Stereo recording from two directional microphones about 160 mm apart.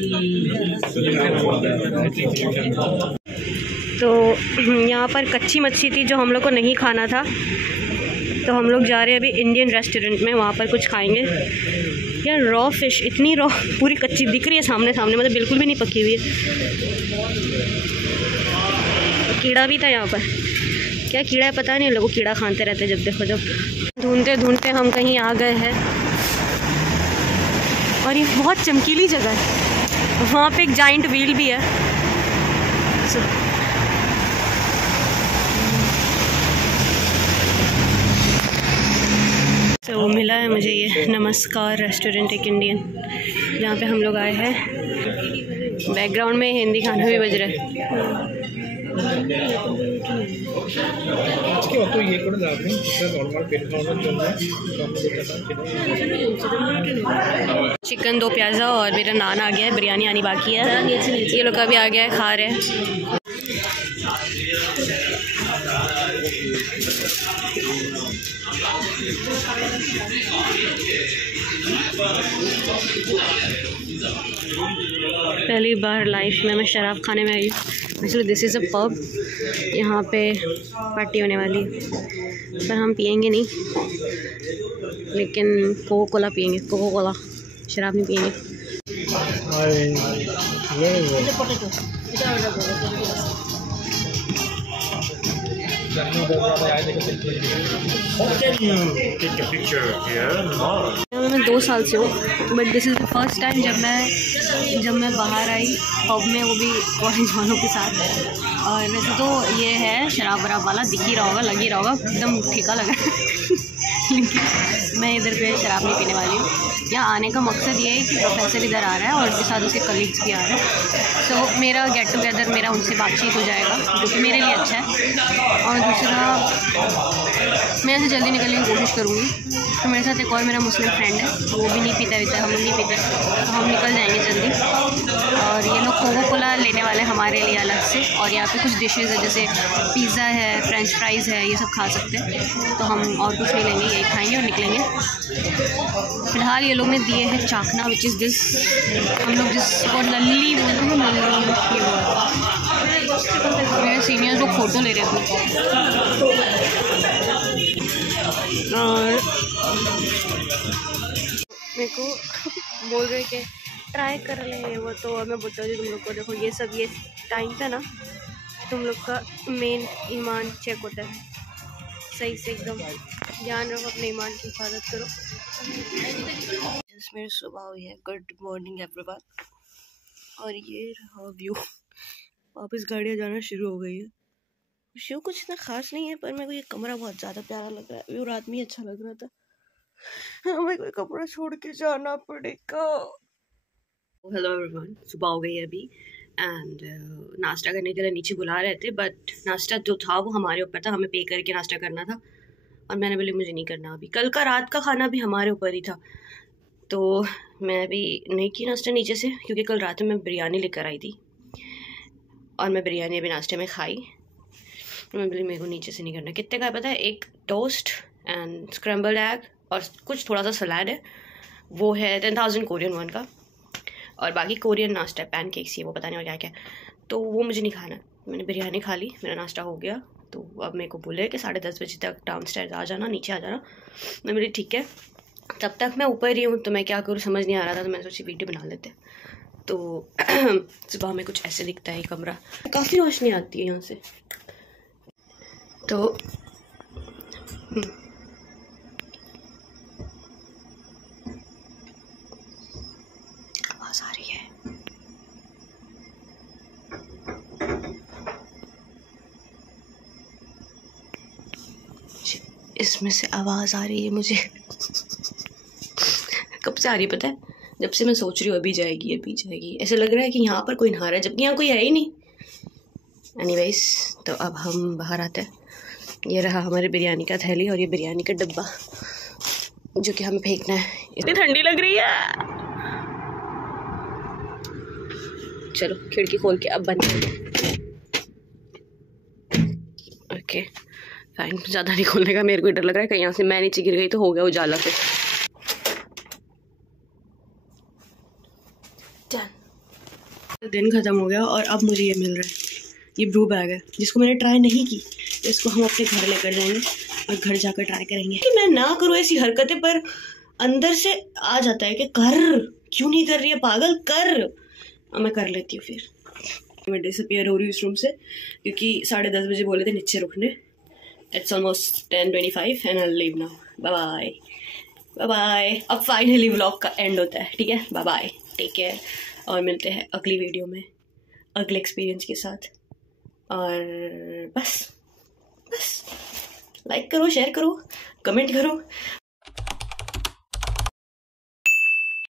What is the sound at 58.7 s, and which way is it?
A woman's voice, 20° left (ahead or behind).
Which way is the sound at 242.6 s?
65° left (ahead or behind).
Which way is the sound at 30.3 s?
10° left (ahead or behind).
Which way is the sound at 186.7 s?
10° left (ahead or behind).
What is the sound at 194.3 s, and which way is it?
Speech, 5° left (ahead or behind).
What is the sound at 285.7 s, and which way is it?
Speech, 10° left (ahead or behind).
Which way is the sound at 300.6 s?
20° left (ahead or behind).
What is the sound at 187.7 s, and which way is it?
Speech, 35° left (ahead or behind).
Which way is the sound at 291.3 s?
5° left (ahead or behind).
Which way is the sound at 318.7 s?
35° left (ahead or behind).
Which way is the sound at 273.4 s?
25° left (ahead or behind).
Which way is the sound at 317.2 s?
35° left (ahead or behind).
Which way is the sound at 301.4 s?
35° left (ahead or behind).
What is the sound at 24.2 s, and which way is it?
Speech, 5° left (ahead or behind).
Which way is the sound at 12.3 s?
25° left (ahead or behind).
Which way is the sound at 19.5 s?
20° left (ahead or behind).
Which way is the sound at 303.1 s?
25° left (ahead or behind).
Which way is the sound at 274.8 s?
15° left (ahead or behind).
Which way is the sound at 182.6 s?
15° right (ahead or behind).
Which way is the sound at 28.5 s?
15° left (ahead or behind).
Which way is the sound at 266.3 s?
20° left (ahead or behind).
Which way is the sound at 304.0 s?
55° left (ahead or behind).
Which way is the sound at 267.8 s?
45° left (ahead or behind).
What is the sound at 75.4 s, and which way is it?
Speech, 10° left (ahead or behind).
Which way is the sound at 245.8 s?
20° left (ahead or behind).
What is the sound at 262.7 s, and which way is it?
Speech, 5° left (ahead or behind).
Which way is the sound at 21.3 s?
20° left (ahead or behind).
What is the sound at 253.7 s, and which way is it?
Whispering, 50° left (ahead or behind).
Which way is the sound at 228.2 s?
Centre (ahead or behind).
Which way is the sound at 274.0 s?
20° left (ahead or behind).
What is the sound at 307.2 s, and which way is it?
Speech, 30° left (ahead or behind).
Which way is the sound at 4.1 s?
15° left (ahead or behind).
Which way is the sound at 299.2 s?
30° left (ahead or behind).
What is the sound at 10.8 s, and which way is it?
A man's voice, 30° left (ahead or behind).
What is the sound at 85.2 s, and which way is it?
Speech, 10° left (ahead or behind).